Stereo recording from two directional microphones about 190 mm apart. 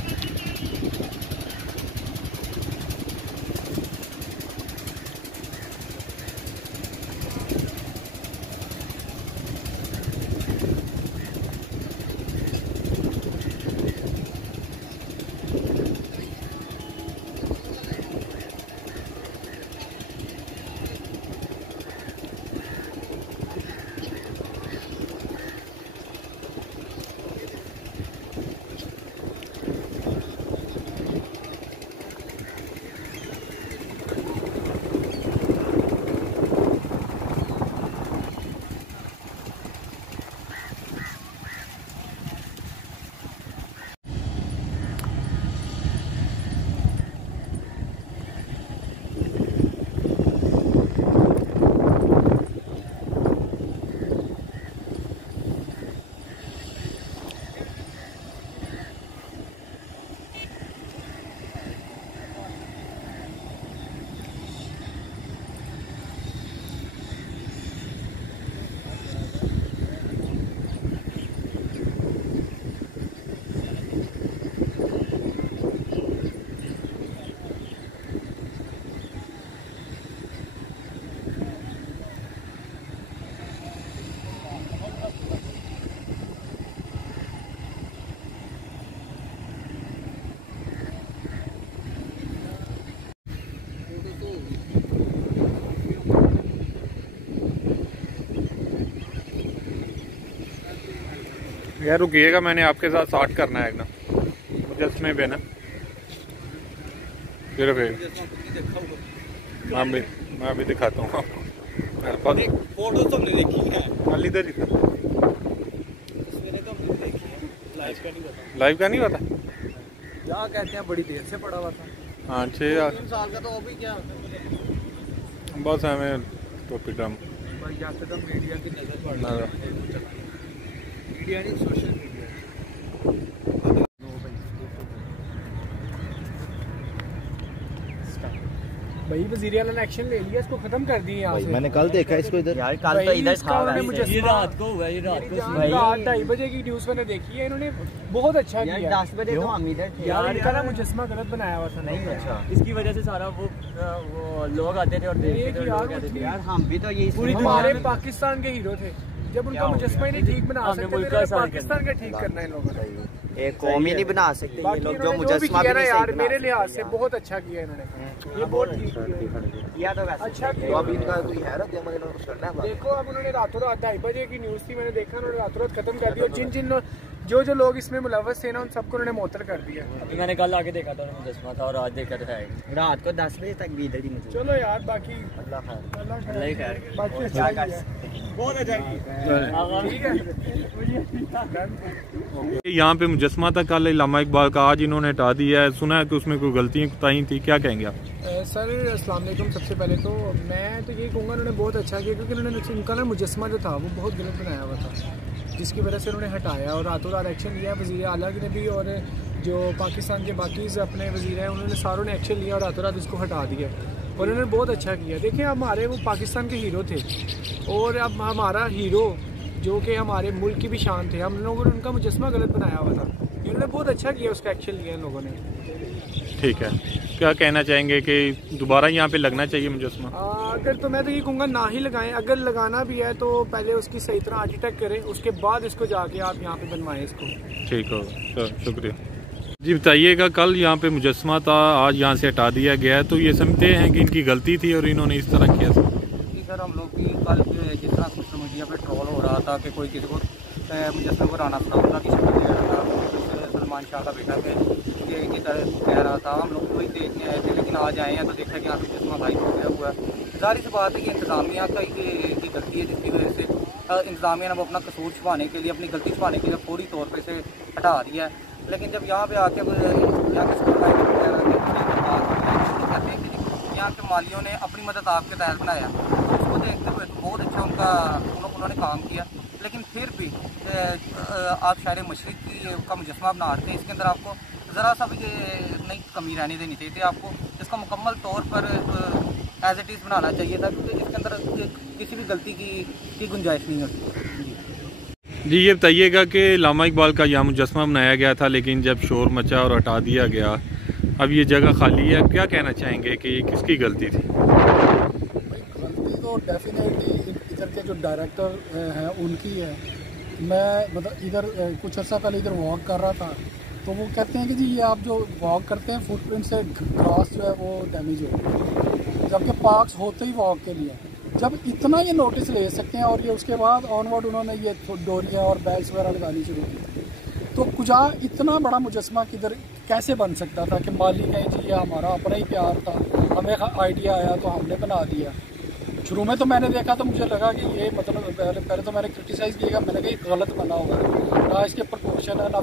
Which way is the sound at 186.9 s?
20° right (ahead or behind).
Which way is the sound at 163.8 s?
15° right (ahead or behind).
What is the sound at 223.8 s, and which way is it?
Speech, 10° right (ahead or behind).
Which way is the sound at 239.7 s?
5° right (ahead or behind).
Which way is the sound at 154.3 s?
Centre (ahead or behind).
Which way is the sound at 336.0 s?
5° right (ahead or behind).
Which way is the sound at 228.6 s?
Centre (ahead or behind).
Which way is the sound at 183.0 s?
55° right (ahead or behind).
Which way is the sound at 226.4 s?
Centre (ahead or behind).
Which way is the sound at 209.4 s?
35° right (ahead or behind).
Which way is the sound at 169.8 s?
15° right (ahead or behind).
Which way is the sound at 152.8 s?
10° left (ahead or behind).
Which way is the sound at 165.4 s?
Centre (ahead or behind).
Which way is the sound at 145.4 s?
10° right (ahead or behind).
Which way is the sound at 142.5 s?
15° right (ahead or behind).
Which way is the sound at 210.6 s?
20° right (ahead or behind).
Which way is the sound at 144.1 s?
35° left (ahead or behind).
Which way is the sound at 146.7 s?
30° right (ahead or behind).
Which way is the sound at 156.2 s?
15° right (ahead or behind).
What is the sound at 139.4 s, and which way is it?
Speech, 45° right (ahead or behind).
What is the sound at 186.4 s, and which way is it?
Speech, centre (ahead or behind).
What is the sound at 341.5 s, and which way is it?
Speech, 5° right (ahead or behind).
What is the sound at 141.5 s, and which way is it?
Speech, 45° left (ahead or behind).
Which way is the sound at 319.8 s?
25° right (ahead or behind).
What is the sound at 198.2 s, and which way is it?
Speech, 20° right (ahead or behind).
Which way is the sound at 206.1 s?
10° right (ahead or behind).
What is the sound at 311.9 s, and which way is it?
Speech, 20° right (ahead or behind).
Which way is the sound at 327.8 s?
20° right (ahead or behind).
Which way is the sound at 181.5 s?
15° left (ahead or behind).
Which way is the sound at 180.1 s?
35° left (ahead or behind).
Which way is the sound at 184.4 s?
45° right (ahead or behind).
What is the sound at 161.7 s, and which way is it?
Speech, 5° right (ahead or behind).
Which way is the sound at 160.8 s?
5° left (ahead or behind).